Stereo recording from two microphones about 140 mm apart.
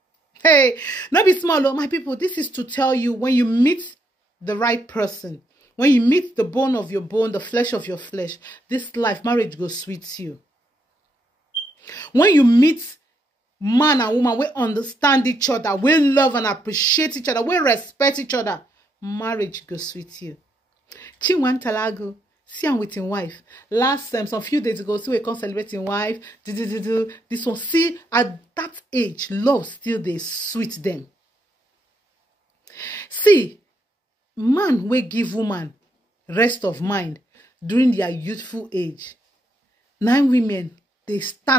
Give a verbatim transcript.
Hey, not be small, oh, my people. This is to tell you, when you meet the right person, when you meet the bone of your bone, the flesh of your flesh, this life, marriage goes sweet you. When you meet man and woman, we understand each other, we love and appreciate each other, we respect each other, marriage goes sweet you. Chinwan Talago, see I'm with his wife. Last time, um, some few days ago, see we come celebrating wife. Do, do, do, do. This one, see, at that age, love still they sweet them. See, man will give woman rest of mind during their youthful age. Nine women, they stand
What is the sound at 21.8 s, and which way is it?
Speech, 10° left (ahead or behind).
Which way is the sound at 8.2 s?
30° left (ahead or behind).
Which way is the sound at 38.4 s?
10° left (ahead or behind).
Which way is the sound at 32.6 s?
20° left (ahead or behind).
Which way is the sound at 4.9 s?
10° left (ahead or behind).